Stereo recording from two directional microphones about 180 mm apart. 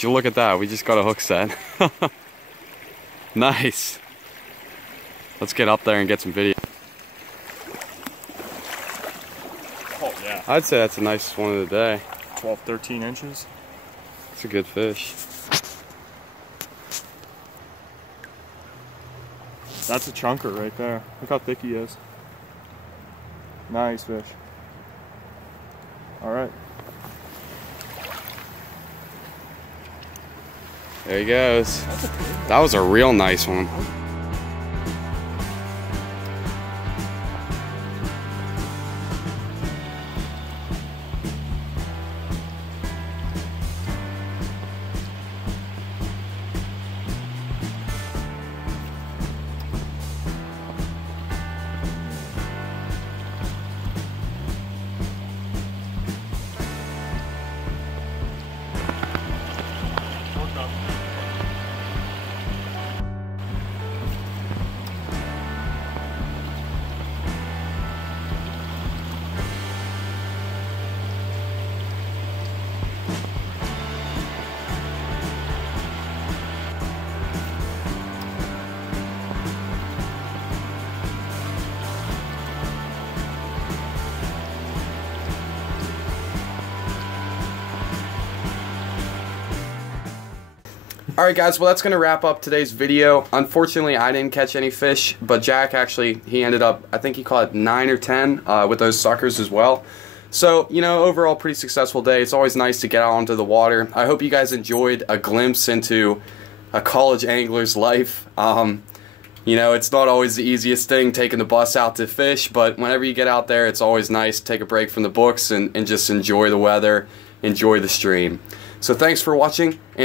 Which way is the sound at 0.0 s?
Centre (ahead or behind).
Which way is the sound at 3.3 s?
Centre (ahead or behind).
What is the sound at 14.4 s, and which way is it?
Speech, 5° right (ahead or behind).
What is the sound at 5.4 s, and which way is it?
Speech, centre (ahead or behind).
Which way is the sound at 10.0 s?
5° left (ahead or behind).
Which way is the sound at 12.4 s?
25° right (ahead or behind).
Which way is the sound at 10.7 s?
10° right (ahead or behind).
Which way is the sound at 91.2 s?
20° left (ahead or behind).